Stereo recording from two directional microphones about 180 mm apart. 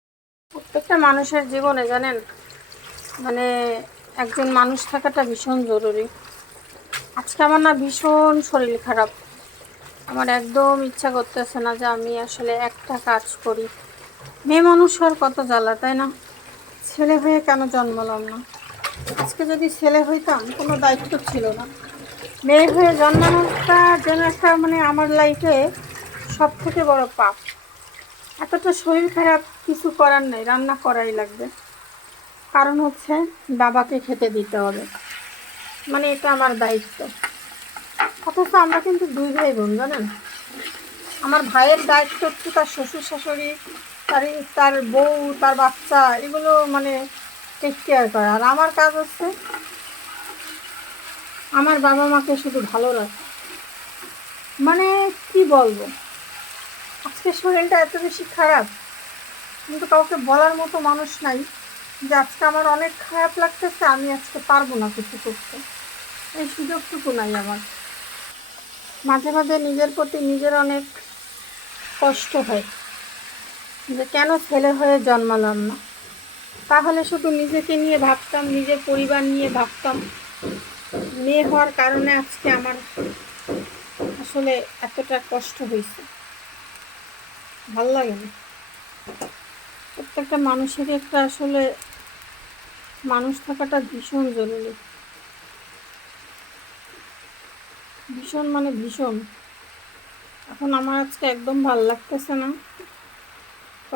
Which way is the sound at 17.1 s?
15° left (ahead or behind).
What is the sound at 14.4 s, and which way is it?
Speech, centre (ahead or behind).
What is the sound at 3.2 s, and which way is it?
Speech, centre (ahead or behind).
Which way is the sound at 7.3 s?
Centre (ahead or behind).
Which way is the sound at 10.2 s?
5° left (ahead or behind).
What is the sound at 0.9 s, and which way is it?
Speech, 5° left (ahead or behind).